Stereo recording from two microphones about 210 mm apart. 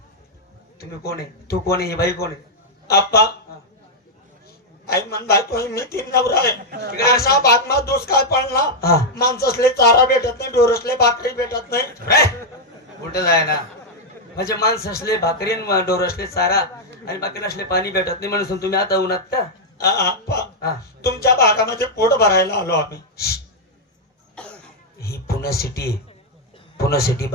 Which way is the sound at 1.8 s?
50° left (ahead or behind).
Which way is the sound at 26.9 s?
50° left (ahead or behind).